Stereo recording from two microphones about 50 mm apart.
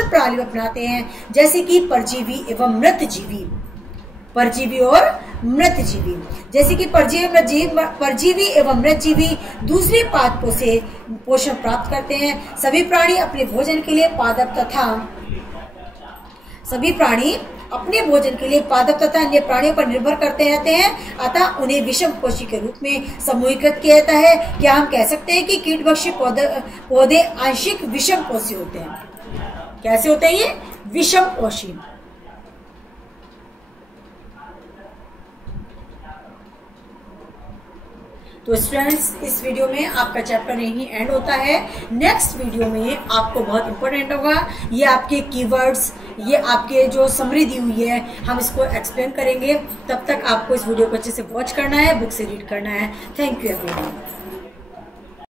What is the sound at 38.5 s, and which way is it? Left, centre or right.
A woman's voice, centre.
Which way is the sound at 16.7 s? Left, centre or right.
Centre.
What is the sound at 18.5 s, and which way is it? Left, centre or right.
A woman's voice, centre.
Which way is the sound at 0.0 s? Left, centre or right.
Centre.